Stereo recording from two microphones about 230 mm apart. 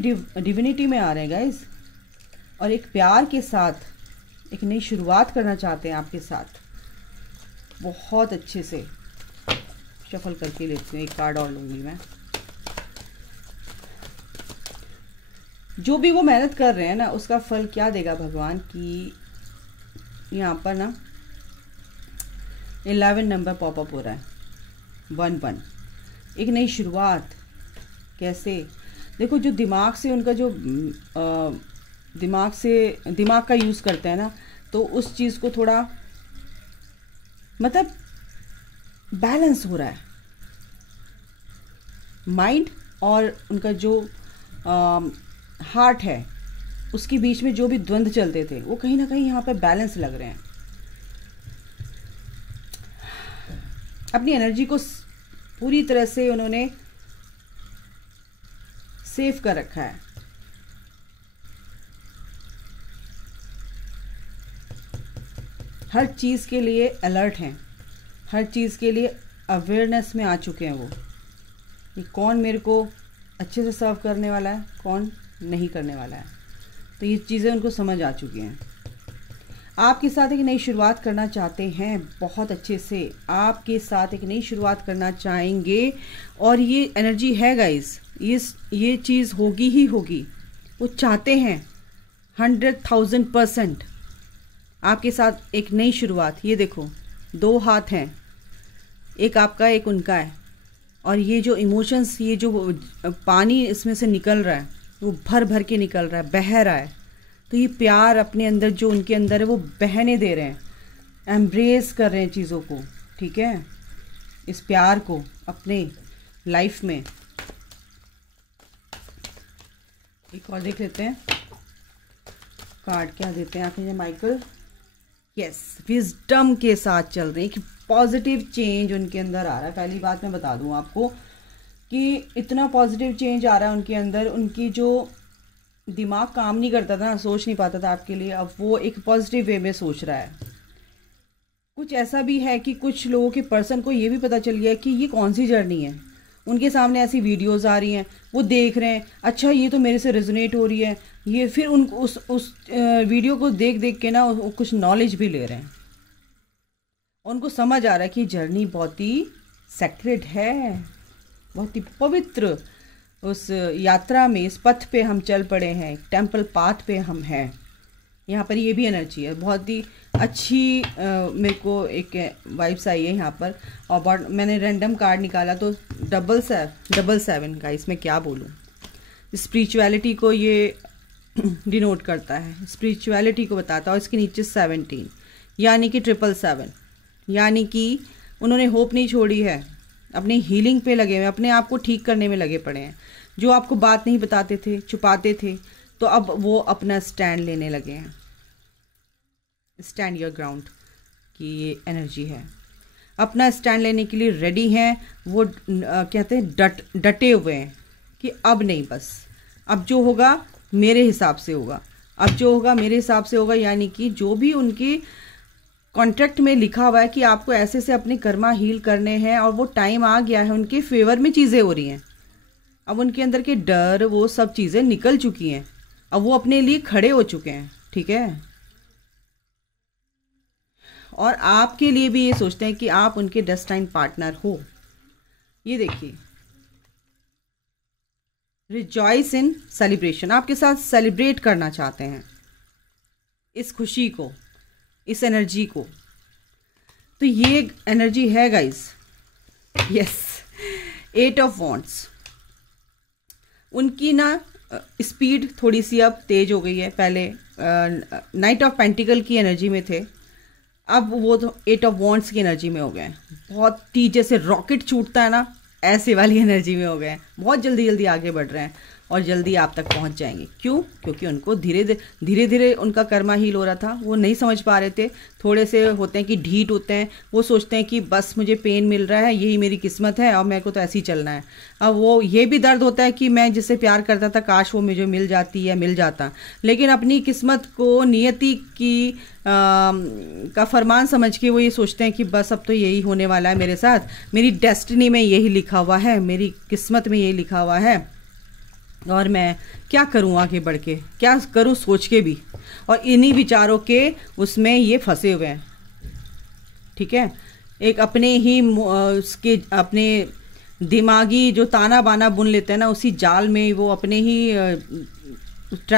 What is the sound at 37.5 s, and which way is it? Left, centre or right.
Speech, left.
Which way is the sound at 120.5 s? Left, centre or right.
Left.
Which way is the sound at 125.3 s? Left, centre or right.
Left.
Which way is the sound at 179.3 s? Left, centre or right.
Left.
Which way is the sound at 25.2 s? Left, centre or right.
Left.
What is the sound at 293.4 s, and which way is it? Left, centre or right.
Speech, left.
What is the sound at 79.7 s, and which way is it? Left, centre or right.
A woman's voice, left.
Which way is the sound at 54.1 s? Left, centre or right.
Left.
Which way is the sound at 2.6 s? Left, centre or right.
Left.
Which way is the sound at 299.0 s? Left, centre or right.
Left.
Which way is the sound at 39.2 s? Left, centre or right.
Left.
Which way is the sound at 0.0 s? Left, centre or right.
Left.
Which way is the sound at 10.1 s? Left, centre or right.
Left.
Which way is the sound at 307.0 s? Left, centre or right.
Left.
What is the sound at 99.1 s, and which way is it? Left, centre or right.
Speech, left.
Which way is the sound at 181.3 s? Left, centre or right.
Left.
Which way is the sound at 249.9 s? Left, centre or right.
Left.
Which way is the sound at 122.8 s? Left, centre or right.
Left.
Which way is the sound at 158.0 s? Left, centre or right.
Left.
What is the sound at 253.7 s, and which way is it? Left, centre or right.
Speech, left.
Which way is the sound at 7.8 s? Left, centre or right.
Left.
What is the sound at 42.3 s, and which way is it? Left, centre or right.
Speech, left.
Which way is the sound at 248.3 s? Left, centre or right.
Left.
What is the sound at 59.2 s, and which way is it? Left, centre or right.
Speech, left.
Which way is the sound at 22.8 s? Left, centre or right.
Left.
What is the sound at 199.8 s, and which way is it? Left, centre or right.
Speech, left.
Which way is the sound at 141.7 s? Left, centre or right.
Left.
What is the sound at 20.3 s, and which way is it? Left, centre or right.
A woman's voice, left.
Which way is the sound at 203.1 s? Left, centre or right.
Left.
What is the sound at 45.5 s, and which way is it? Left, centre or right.
Speech, left.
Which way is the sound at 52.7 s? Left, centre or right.
Left.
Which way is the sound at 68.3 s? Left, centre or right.
Left.